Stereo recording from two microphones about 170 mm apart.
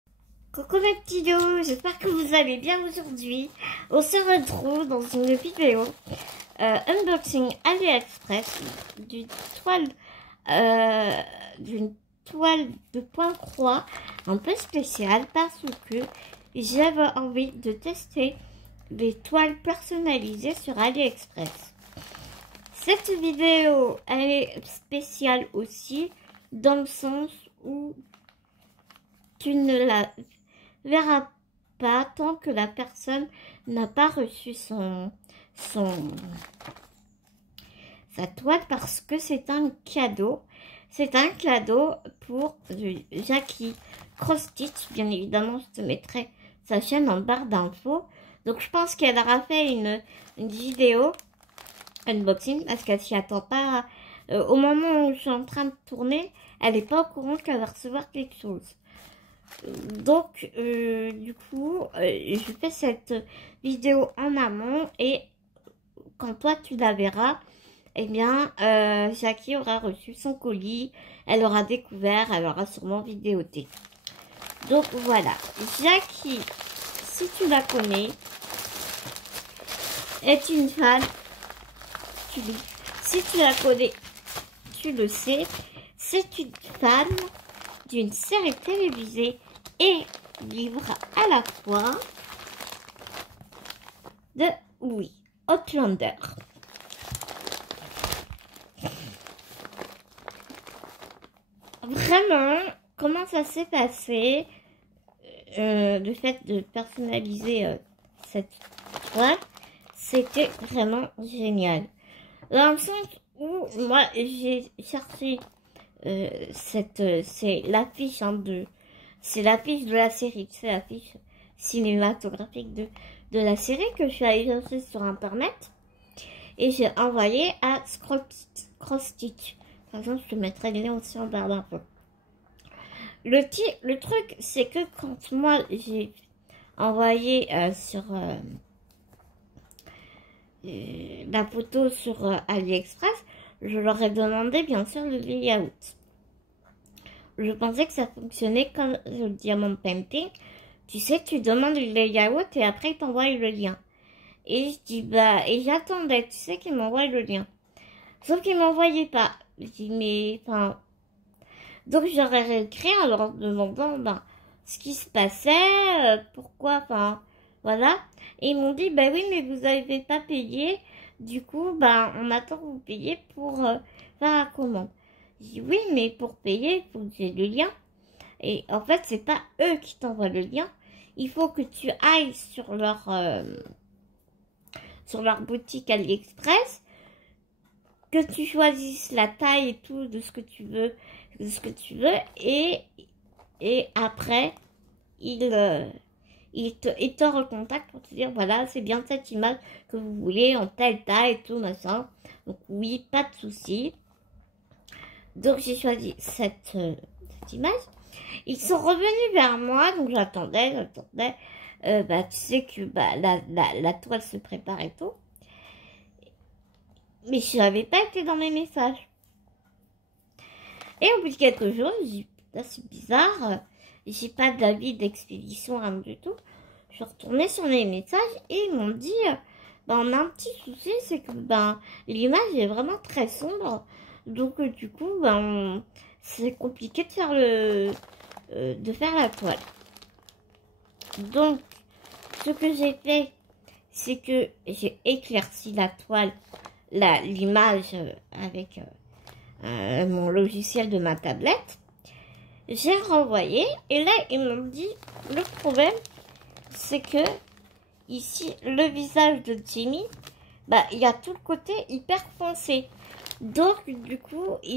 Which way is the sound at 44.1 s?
40° right (ahead or behind).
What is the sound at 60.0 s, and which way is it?
Speech, 45° right (ahead or behind).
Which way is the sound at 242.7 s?
40° right (ahead or behind).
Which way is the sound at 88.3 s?
40° right (ahead or behind).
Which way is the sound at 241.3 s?
45° right (ahead or behind).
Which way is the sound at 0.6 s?
40° right (ahead or behind).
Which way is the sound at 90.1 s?
30° right (ahead or behind).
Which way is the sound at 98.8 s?
40° right (ahead or behind).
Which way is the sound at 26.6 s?
45° right (ahead or behind).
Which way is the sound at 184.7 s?
40° right (ahead or behind).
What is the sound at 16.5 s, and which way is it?
Speech, 45° right (ahead or behind).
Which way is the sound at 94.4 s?
40° right (ahead or behind).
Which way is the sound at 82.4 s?
40° right (ahead or behind).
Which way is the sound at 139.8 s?
40° right (ahead or behind).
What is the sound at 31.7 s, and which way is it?
Speech, 40° right (ahead or behind).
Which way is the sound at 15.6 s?
30° right (ahead or behind).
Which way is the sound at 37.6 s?
40° right (ahead or behind).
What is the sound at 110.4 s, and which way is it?
A woman's voice, 40° right (ahead or behind).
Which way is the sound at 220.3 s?
45° right (ahead or behind).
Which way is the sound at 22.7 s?
45° right (ahead or behind).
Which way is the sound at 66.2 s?
40° right (ahead or behind).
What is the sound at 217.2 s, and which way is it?
A woman's voice, 40° right (ahead or behind).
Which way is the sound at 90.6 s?
40° right (ahead or behind).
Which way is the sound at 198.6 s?
40° right (ahead or behind).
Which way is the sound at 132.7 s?
40° right (ahead or behind).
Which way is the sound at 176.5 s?
45° right (ahead or behind).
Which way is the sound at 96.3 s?
10° left (ahead or behind).